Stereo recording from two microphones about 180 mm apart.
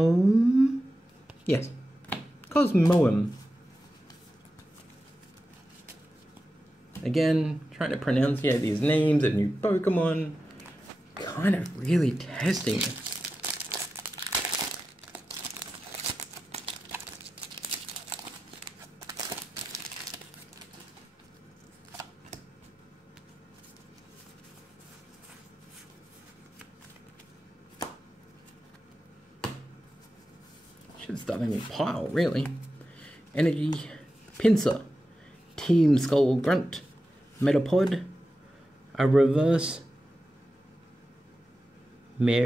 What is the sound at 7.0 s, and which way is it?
Speech, centre (ahead or behind).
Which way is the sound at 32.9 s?
5° left (ahead or behind).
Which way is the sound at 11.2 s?
15° left (ahead or behind).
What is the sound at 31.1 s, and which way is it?
Speech, centre (ahead or behind).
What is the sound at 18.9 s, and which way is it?
Crumpling, 20° right (ahead or behind).